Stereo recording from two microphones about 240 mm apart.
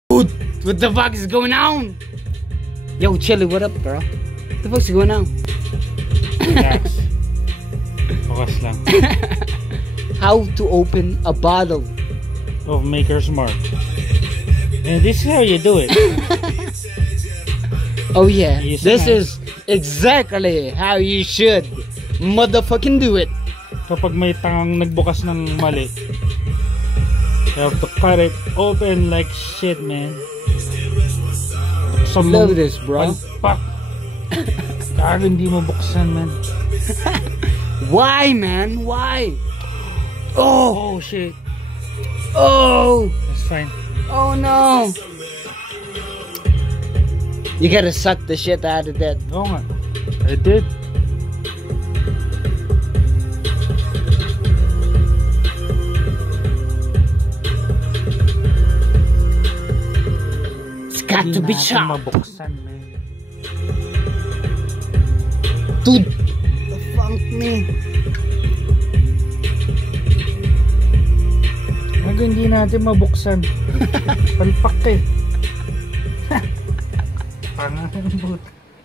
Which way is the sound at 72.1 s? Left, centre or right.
Left.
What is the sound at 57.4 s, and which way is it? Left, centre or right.
Music, right.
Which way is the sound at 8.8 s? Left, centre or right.
Centre.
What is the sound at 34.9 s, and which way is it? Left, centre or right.
Speech, centre.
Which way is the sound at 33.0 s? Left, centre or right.
Left.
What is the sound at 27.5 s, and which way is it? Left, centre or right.
Speech, left.